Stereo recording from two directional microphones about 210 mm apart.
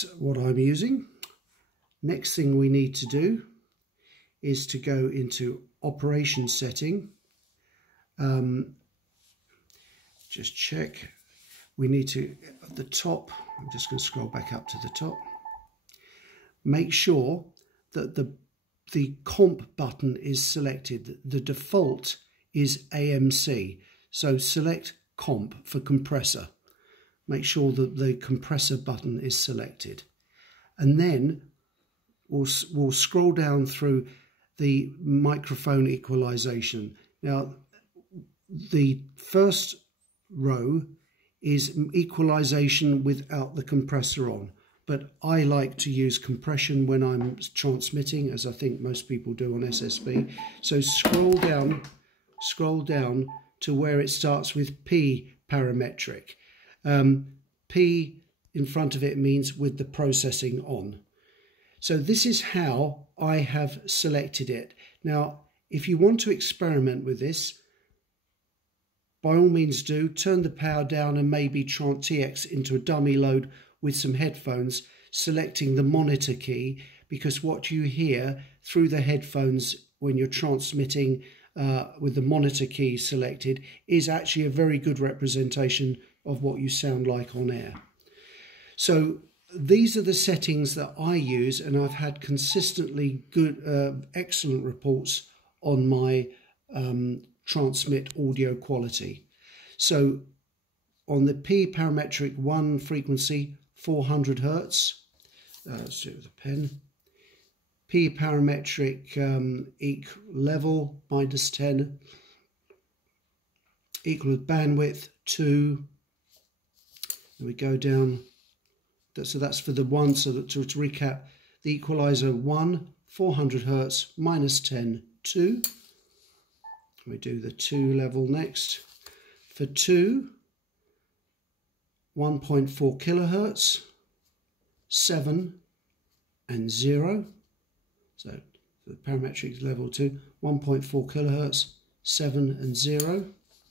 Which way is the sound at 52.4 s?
55° right (ahead or behind).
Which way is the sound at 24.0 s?
50° right (ahead or behind).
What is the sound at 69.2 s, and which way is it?
Speech, 55° right (ahead or behind).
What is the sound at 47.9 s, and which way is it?
Speech, 50° right (ahead or behind).